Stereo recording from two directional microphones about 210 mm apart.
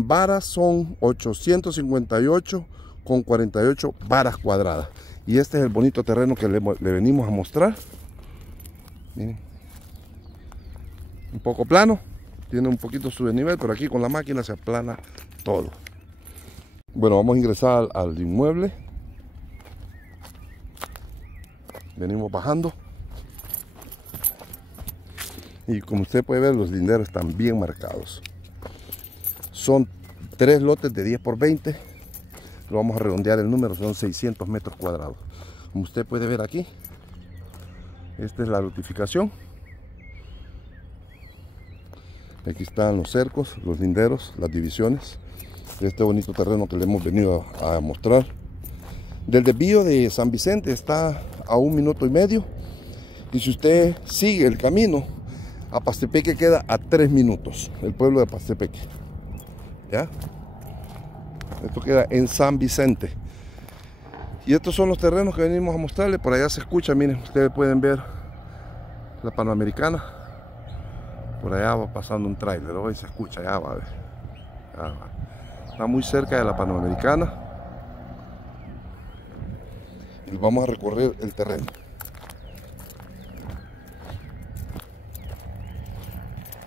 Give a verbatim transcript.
varas son ochocientos cincuenta y ocho con cuarenta y ocho varas cuadradas. Y este es el bonito terreno que le, le venimos a mostrar. Miren, un poco plano, tiene un poquito su desnivel, pero aquí con la máquina se aplana todo. Bueno, vamos a ingresar al, al inmueble. Venimos bajando. Y como usted puede ver, los linderos están bien marcados. Son tres lotes de diez por veinte. Lo vamos a redondear el número, son seiscientos metros cuadrados. Como usted puede ver aquí, esta es la notificación. Aquí están los cercos, los linderos, las divisiones. Este bonito terreno que le hemos venido a, a mostrar. Del desvío de San Vicente está a un minuto y medio. Y si usted sigue el camino, a Pastepeque queda a tres minutos. El pueblo de Pastepeque. ¿Ya? Esto queda en San Vicente. Y estos son los terrenos que venimos a mostrarles. Por allá se escucha, miren, ustedes pueden ver la Panamericana. Por allá va pasando un tráiler, hoy se escucha, ya va a ver. Ya va. Está muy cerca de la Panamericana. Y vamos a recorrer el terreno.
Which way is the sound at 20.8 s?
5° right (ahead or behind).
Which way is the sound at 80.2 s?
25° left (ahead or behind).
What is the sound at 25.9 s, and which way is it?
Speech, 15° left (ahead or behind).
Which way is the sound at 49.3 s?
25° left (ahead or behind).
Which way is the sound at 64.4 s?
Centre (ahead or behind).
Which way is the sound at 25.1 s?
Centre (ahead or behind).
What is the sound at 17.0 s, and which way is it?
Speech, 25° left (ahead or behind).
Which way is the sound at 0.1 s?
20° left (ahead or behind).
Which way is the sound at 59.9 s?
15° left (ahead or behind).